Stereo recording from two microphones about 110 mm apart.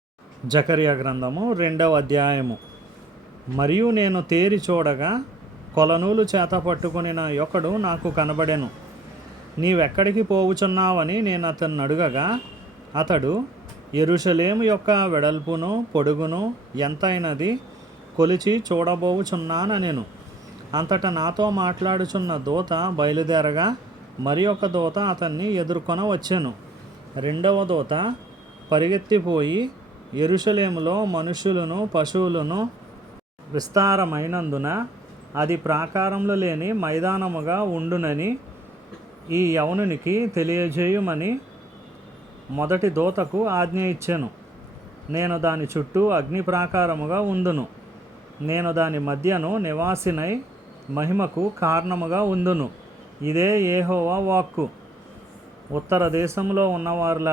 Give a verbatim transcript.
జకర్యా గ్రంథము రెండవ అధ్యాయము. మరియు నేను తేరి చూడగా కొలనూలు చేత పట్టుకొనిన ఒకడు నాకు కనబడెను. నీవెక్కడికి పోవుచున్నావని నేను అతన్ని అడుగగా అతడు, యెరూషలేము యొక్క వెడల్పును పొడుగును ఎంతైనది కొలిచి చూడబోవుచున్నానెను. అంతటా నాతో మాట్లాడుచున్న దూత బయలుదేరగా మరి ఒక దూత అతన్ని ఎదుర్కొన వచ్చెను. రెండవ దూత పరిగెత్తిపోయి యెరూషలేములో మనుషులను పశువులను విస్తారమైనందున అది ప్రాకారములు లేని మైదానముగా ఉండునని ఈ యవనునికి తెలియజేయుమని మొదటి దూతకు ఆజ్ఞ ఇచ్చెను. నేను దాని చుట్టూ అగ్ని ప్రాకారముగా ఉందును. నేను దాని మధ్యను నివాసినై మహిమకు కారణముగా ఉందును. ఇదే యెహోవా వాక్కు. ఉత్తర దేశంలో ఉన్నవారుల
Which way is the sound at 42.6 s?
25° right (ahead or behind).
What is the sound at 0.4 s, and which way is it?
Speech, 40° right (ahead or behind).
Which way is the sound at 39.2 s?
25° right (ahead or behind).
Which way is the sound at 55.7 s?
25° right (ahead or behind).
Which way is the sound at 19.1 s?
35° right (ahead or behind).